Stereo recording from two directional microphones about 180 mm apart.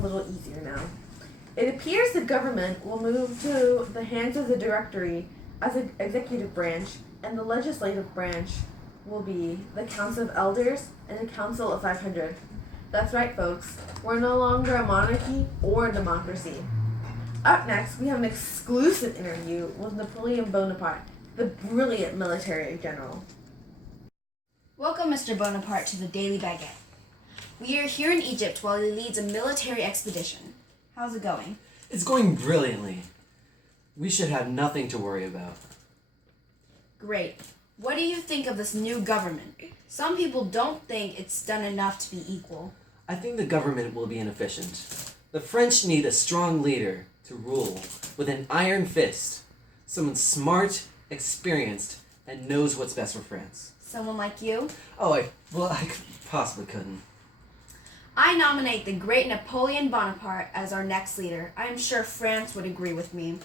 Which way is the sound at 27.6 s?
15° left (ahead or behind).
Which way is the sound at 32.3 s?
Centre (ahead or behind).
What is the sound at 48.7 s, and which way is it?
Speech, 5° right (ahead or behind).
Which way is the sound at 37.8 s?
15° left (ahead or behind).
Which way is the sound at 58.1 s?
15° left (ahead or behind).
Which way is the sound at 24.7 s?
15° left (ahead or behind).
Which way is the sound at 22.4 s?
5° left (ahead or behind).